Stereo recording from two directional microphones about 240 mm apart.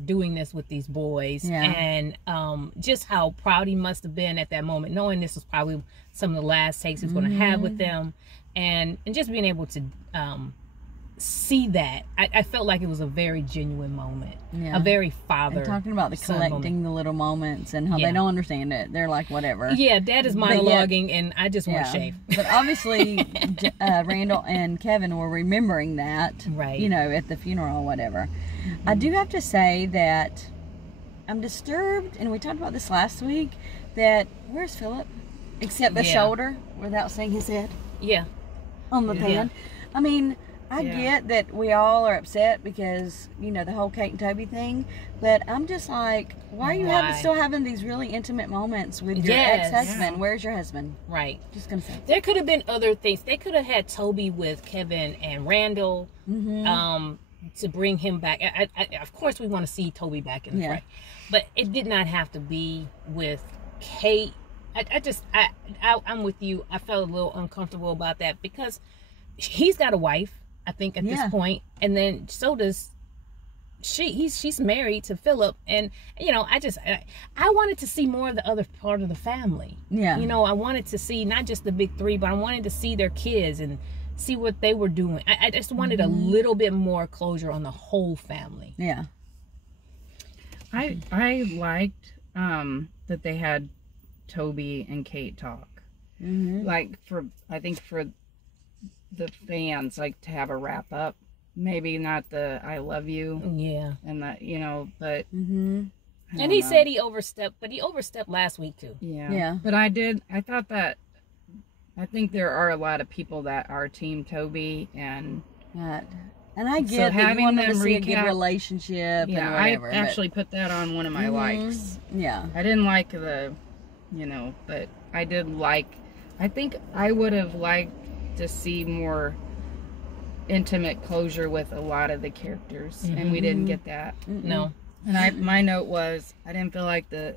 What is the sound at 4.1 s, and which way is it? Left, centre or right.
Speech, centre.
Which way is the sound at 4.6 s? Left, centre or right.
Right.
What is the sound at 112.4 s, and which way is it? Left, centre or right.
Speech, centre.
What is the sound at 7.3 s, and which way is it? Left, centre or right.
Speech, centre.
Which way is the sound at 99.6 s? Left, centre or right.
Centre.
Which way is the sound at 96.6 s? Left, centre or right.
Centre.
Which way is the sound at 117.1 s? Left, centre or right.
Centre.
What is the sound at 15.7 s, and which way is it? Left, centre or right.
Speech, centre.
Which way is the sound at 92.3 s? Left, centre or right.
Centre.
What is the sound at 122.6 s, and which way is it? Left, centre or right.
Speech, centre.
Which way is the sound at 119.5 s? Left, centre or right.
Centre.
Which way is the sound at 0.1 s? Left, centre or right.
Right.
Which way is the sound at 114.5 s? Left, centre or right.
Centre.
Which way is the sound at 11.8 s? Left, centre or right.
Centre.